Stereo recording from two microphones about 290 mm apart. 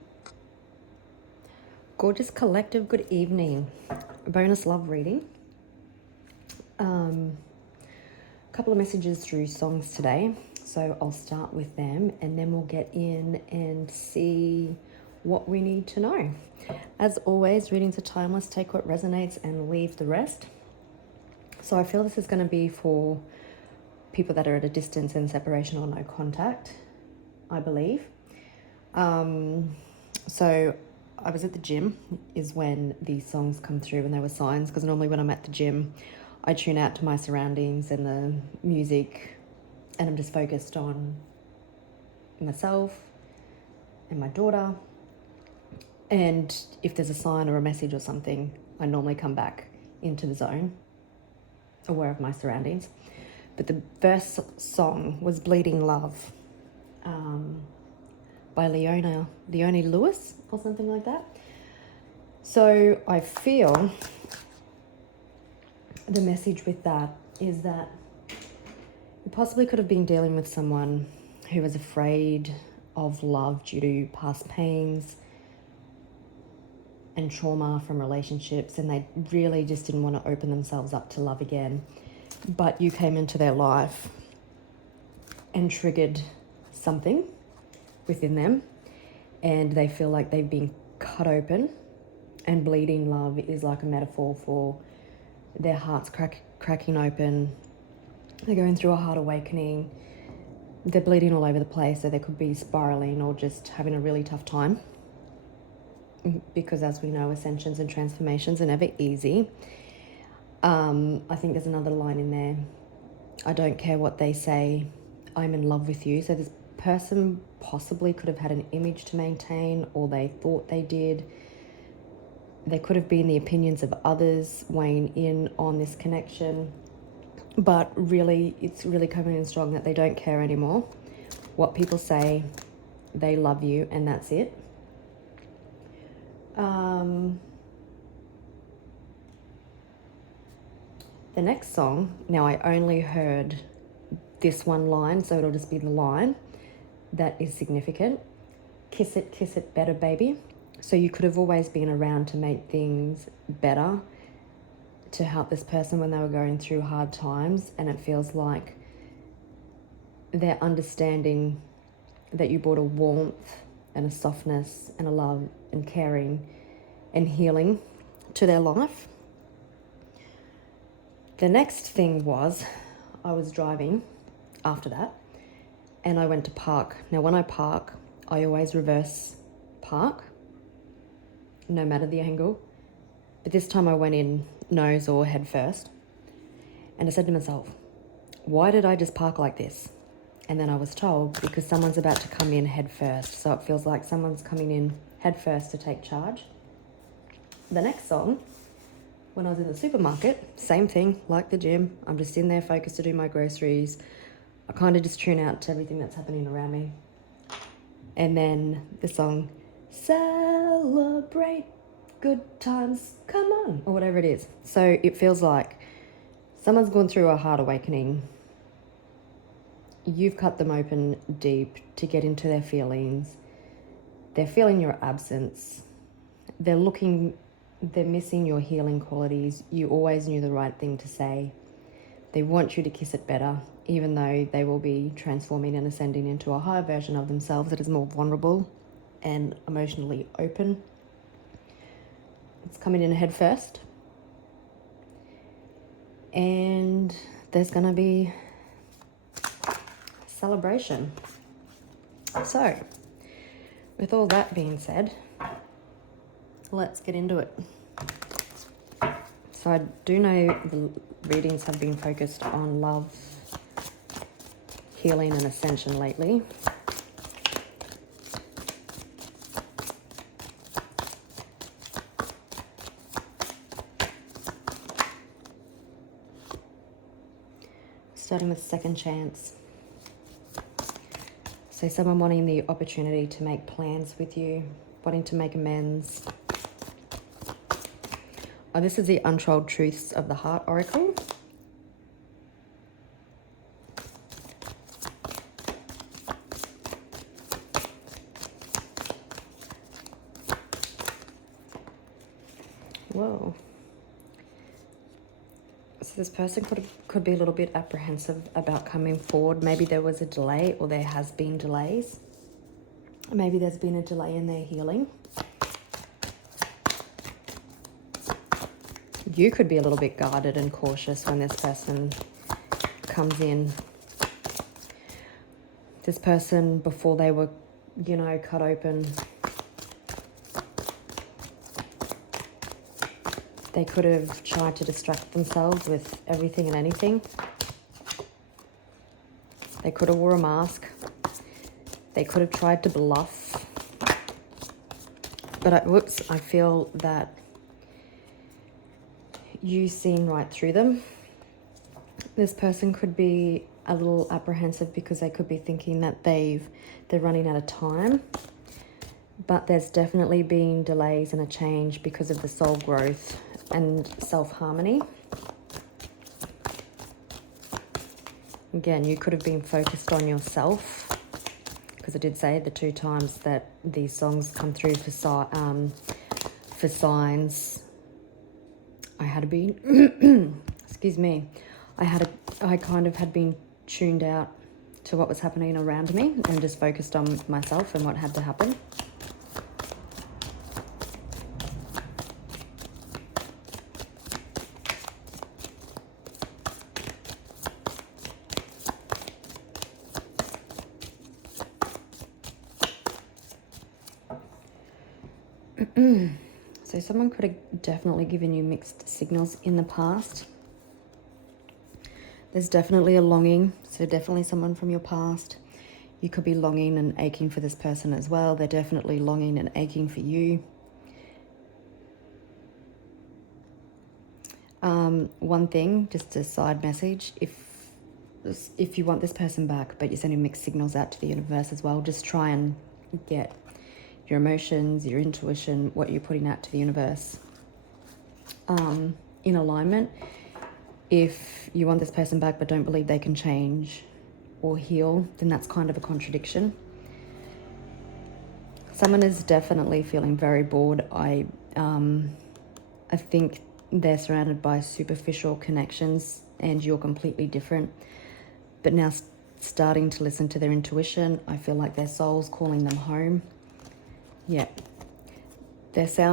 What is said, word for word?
Gorgeous collective, good evening. Bonus love reading. Um, a couple of messages through songs today, so I'll start with them and then we'll get in and see what we need to know. As always, readings are timeless. Take what resonates and leave the rest. So I feel this is going to be for people that are at a distance and separation or no contact, I believe. Um, so I was at the gym is when these songs come through and they were signs, because normally when I'm at the gym, I tune out to my surroundings and the music and I'm just focused on myself and my daughter. And if there's a sign or a message or something, I normally come back into the zone, aware of my surroundings. But the first song was Bleeding Love um, by Leona, Leonie Lewis or something like that. So I feel the message with that is that you possibly could have been dealing with someone who was afraid of love due to past pains and trauma from relationships, and they really just didn't want to open themselves up to love again. But you came into their life and triggered something within them, and they feel like they've been cut open, and bleeding love is like a metaphor for their hearts crack, cracking open. They're going through a heart awakening. They're bleeding all over the place, so they could be spiraling or just having a really tough time, because as we know, ascensions and transformations are never easy. Um, I think there's another line in there. I don't care what they say, I'm in love with you. So this person possibly could have had an image to maintain, or they thought they did. There could have been the opinions of others weighing in on this connection, but really it's really coming in strong that they don't care anymore what people say. They love you and that's it. Um, the next song, now I only heard this one line, so it'll just be the line that is significant. Kiss it, kiss it better, baby. So you could have always been around to make things better, to help this person when they were going through hard times, and it feels like they're understanding that you brought a warmth and a softness and a love and caring and healing to their life. The next thing was, I was driving after that and I went to park. Now when I park, I always reverse park, no matter the angle. But this time I went in nose or head first. And I said to myself, why did I just park like this? And then I was told, because someone's about to come in head first. So it feels like someone's coming in head first to take charge. The next song, when I was in the supermarket, same thing, like the gym. I'm just in there focused to do my groceries. I kind of just tune out to everything that's happening around me. And then the song, celebrate good times, come on, or whatever it is. So it feels like someone's gone through a heart awakening. You've cut them open deep to get into their feelings. They're feeling your absence. They're looking, they're missing your healing qualities. You always knew the right thing to say. They want you to kiss it better, even though they will be transforming and ascending into a higher version of themselves that is more vulnerable and emotionally open. It's coming in head first. And there's going to be celebration. So, with all that being said, let's get into it. So I do know the readings have been focused on love, healing and ascension lately. Starting with second chance. So someone wanting the opportunity to make plans with you, wanting to make amends. Oh, this is the Untold Truths of the Heart Oracle. Whoa. So this person could could be a little bit apprehensive about coming forward. Maybe there was a delay, or there has been delays. Maybe there's been a delay in their healing. You could be a little bit guarded and cautious when this person comes in. This person, before they were, you know, cut open, they could have tried to distract themselves with everything and anything. They could have wore a mask. They could have tried to bluff. But I, whoops, I feel that you've seen right through them. This person could be a little apprehensive because they could be thinking that they've they're running out of time. But there's definitely been delays and a change because of the soul growth and self-harmony. Again, you could have been focused on yourself, because I did say the two times that these songs come through for um, for signs. I had been, excuse me, I had a, I kind of had been tuned out to what was happening around me and just focused on myself and what had to happen. So someone could have definitely given you mixed signals in the past. There's definitely a longing. So definitely someone from your past. You could be longing and aching for this person as well. They're definitely longing and aching for you. Um, one thing, just a side message. If, if you want this person back, but you're sending mixed signals out to the universe as well, just try and get your emotions, your intuition, what you're putting out to the universe um, in alignment. If you want this person back but don't believe they can change or heal, then that's kind of a contradiction. Someone is definitely feeling very bored. I, um, I think they're surrounded by superficial connections and you're completely different. But now starting to listen to their intuition, I feel like their soul's calling them home. Yeah, their sound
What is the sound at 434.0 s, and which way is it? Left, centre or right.
Speech, right.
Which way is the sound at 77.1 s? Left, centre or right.
Right.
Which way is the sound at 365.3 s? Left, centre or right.
Centre.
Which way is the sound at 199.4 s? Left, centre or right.
Right.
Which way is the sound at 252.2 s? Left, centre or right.
Right.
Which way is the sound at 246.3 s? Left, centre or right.
Right.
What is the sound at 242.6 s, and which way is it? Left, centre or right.
Speech, right.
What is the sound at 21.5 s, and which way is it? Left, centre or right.
Speech, right.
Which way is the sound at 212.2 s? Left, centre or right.
Right.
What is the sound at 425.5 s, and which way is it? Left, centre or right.
Speech, right.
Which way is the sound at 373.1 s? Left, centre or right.
Right.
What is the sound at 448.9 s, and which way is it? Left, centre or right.
A woman's voice, right.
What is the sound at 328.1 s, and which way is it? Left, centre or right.
Speech, right.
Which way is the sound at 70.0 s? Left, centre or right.
Right.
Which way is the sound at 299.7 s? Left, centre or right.
Centre.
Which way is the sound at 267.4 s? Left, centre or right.
Centre.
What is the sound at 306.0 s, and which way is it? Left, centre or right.
A woman's voice, right.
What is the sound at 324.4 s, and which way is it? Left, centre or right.
Chopping, right.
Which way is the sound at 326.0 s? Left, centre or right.
Right.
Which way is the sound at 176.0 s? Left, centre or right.
Right.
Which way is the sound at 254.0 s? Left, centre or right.
Right.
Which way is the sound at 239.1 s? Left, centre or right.
Right.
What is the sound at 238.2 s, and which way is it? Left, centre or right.
Speech, right.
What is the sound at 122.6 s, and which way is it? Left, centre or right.
A woman's voice, right.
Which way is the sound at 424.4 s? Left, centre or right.
Right.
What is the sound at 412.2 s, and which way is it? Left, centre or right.
A woman's voice, right.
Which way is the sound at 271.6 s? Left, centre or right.
Centre.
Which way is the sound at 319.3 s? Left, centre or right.
Right.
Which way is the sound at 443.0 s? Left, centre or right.
Right.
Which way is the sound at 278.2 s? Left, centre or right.
Right.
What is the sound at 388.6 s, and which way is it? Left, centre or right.
Speech, right.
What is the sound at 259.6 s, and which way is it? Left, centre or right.
A woman's voice, right.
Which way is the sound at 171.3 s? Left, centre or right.
Right.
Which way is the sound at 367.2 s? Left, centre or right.
Centre.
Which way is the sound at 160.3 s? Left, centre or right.
Right.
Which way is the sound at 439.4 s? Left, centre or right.
Right.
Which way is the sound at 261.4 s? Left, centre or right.
Right.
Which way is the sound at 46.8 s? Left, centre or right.
Right.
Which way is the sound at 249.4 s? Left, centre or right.
Centre.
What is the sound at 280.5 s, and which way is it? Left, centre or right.
Shuffling cards, centre.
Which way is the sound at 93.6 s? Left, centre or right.
Right.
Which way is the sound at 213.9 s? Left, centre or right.
Right.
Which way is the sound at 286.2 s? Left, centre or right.
Centre.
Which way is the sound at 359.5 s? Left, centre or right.
Right.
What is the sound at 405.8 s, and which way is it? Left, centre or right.
Speech, right.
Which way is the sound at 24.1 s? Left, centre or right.
Right.